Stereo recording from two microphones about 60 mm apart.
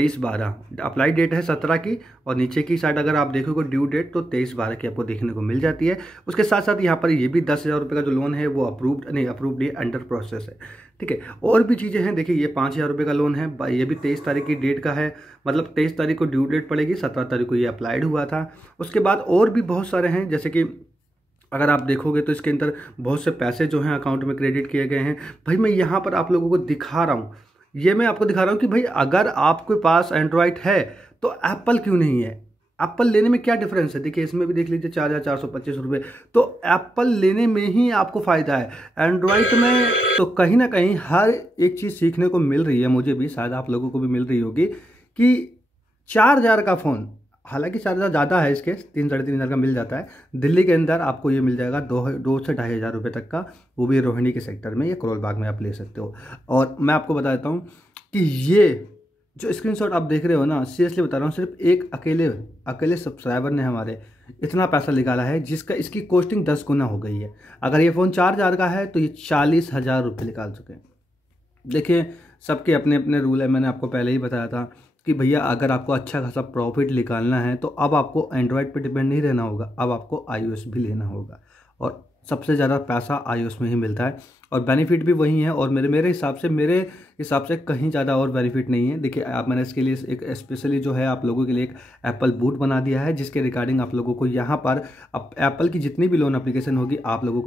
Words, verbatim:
तेईस बारह apply date है सत्रह की, और नीचे की साइड अगर आप देखोगे ड्यू डेट तो तेईस बारह की आपको देखने को मिल जाती है। उसके साथ साथ यहाँ पर ये भी दस हज़ार रुपये का जो लोन है वो अप्रूव्ड नहीं अप्रूव्ड नहीं अंडर प्रोसेस है, ठीक है। और भी चीज़ें हैं, देखिए ये पाँच हज़ार रुपये का लोन है, ये भी तेईस तारीख की डेट का है, मतलब तेईस तारीख को ड्यू डेट पड़ेगी, सत्रह तारीख को ये अप्लाइड हुआ था। उसके बाद और भी बहुत सारे हैं, जैसे कि अगर आप देखोगे तो इसके अंदर बहुत से पैसे जो हैं अकाउंट में क्रेडिट किए गए हैं। भाई मैं यहाँ पर आप लोगों को दिखा रहा हूँ, ये मैं आपको दिखा रहा हूँ कि भाई अगर आपके पास एंड्रॉयड है तो एप्पल क्यों नहीं है, एप्पल लेने में क्या डिफरेंस है। देखिए इसमें भी देख लीजिए चार हज़ार चार सौ पच्चीस रुपये, तो एप्पल लेने में ही आपको फ़ायदा है, एंड्रॉयड में तो कहीं ना कहीं हर एक चीज़ सीखने को मिल रही है, मुझे भी शायद आप लोगों को भी मिल रही होगी कि चार हज़ार का फ़ोन, हालांकि चार हज़ार ज़्यादा है, इसके तीन साढ़े तीन हज़ार का मिल जाता है, दिल्ली के अंदर आपको ये मिल जाएगा दो दो से ढाई हज़ार रुपये तक का, वो भी रोहिणी के सेक्टर में या करोल बाग में आप ले सकते हो। और मैं आपको बता देता हूँ कि ये जो स्क्रीनशॉट आप देख रहे हो ना, सीरियसली बता रहा हूँ, सिर्फ एक अकेले अकेले सब्सक्राइबर ने हमारे इतना पैसा निकाला है, जिसका इसकी कॉस्टिंग दस गुना हो गई है। अगर ये फ़ोन चार हज़ार का है तो ये चालीस हज़ार रुपये निकाल चुके हैं। देखिए सबके अपने अपने रूल है, मैंने आपको पहले ही बताया था कि भैया अगर आपको अच्छा खासा प्रॉफिट निकालना है तो अब आपको एंड्रॉयड पे डिपेंड नहीं रहना होगा, अब आपको आईओएस भी लेना होगा, और सबसे ज़्यादा पैसा आईओएस में ही मिलता है और बेनिफिट भी वही है। और मेरे मेरे हिसाब से मेरे हिसाब से कहीं ज़्यादा और बेनिफिट नहीं है। देखिए आप मैंने इसके लिए एक स्पेशली जो है आप लोगों के लिए एक एप्पल बूट बना दिया है, जिसके रिगार्डिंग आप लोगों को यहाँ पर एप्पल की जितनी भी लोन एप्लीकेशन होगी आप लोगों को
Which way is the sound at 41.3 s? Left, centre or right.
Left.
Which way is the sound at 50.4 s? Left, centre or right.
Centre.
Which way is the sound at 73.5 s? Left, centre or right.
Centre.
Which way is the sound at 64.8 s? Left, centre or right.
Left.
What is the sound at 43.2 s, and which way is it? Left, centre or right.
Speech, left.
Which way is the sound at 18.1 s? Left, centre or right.
Centre.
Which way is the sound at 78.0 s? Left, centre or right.
Left.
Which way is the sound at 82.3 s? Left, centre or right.
Left.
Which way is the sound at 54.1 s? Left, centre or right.
Left.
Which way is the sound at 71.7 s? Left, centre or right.
Left.